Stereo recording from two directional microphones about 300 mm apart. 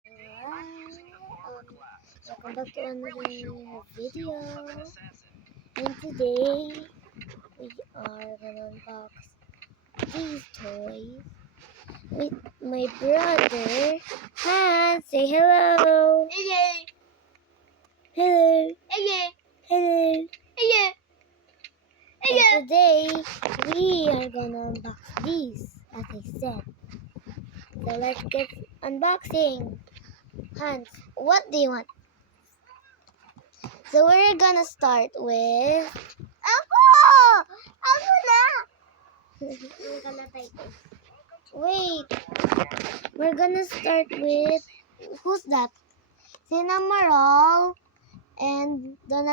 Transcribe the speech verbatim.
Welcome back to another video. And today we are gonna unbox these toys with my brother. Hi, say hello. Hello. Hello. Hello. Hello. Hello. Hello. And today we are gonna unbox these, as I said. So let's get unboxing. Hans, what do you want? So we're gonna start with Ako! Ako na! Wait. We're gonna start with who's that? Cinnamoroll and Donatello.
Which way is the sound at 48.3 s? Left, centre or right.
Left.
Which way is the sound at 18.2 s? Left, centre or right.
Centre.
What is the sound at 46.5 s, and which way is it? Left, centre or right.
A child's voice, left.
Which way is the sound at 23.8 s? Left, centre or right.
Centre.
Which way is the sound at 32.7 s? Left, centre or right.
Left.